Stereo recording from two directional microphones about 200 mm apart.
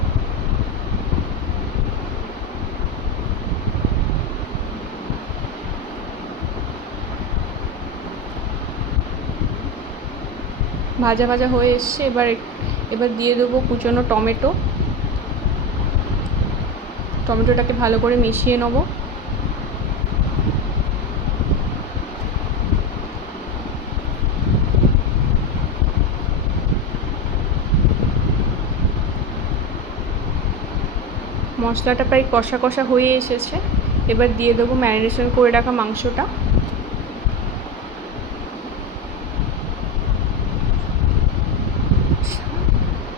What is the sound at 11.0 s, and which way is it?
Speech, 15° right (ahead or behind).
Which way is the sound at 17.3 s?
15° right (ahead or behind).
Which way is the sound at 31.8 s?
10° right (ahead or behind).